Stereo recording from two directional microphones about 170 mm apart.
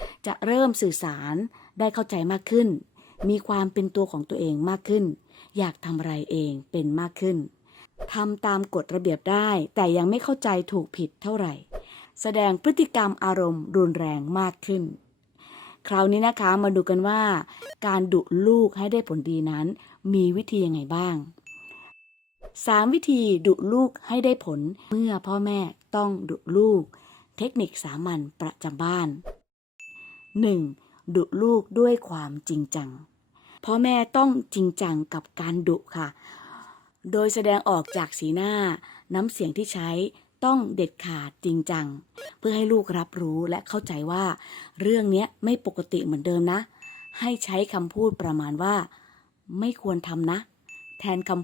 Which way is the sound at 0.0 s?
25° left (ahead or behind).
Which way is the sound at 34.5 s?
30° left (ahead or behind).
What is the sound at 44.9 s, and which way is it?
Speech, 35° left (ahead or behind).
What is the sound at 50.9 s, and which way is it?
Speech, 35° left (ahead or behind).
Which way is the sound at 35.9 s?
20° left (ahead or behind).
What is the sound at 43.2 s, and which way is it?
Speech, 20° left (ahead or behind).